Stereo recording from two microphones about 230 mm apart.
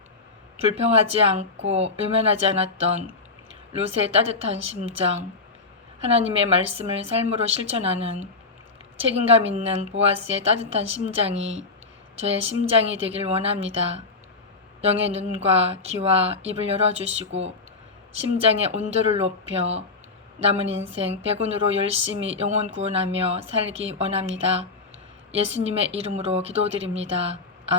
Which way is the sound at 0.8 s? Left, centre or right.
Right.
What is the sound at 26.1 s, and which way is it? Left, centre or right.
A woman's voice, right.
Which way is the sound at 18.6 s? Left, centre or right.
Right.